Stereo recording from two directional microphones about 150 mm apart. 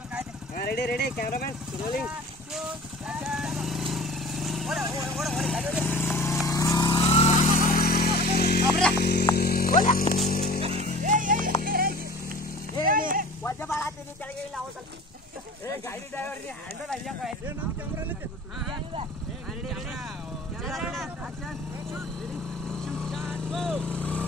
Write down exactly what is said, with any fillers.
ready ready cameraman rolling ओड़ा ओड़ा ओड़ा अबरे बोला ए ए ए वजा बाळा तुम्ही ಕೆಳಗೆ ಇಲ್ಲ ಅವಸಲ್ ए गाड़ी ड्राइवर नी ಹ್ಯಾಂಡಲ್ ಅಯ್ಯ ಕಾಯ್ತು ए ನಾನು ಕ್ಯಾಮೆರಾ ಲೆತ್ತೆ हां ready ready camera action ready start गो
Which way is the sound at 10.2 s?
90° left.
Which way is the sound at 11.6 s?
75° right (ahead or behind).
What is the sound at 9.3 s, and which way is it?
Buzz, 90° left.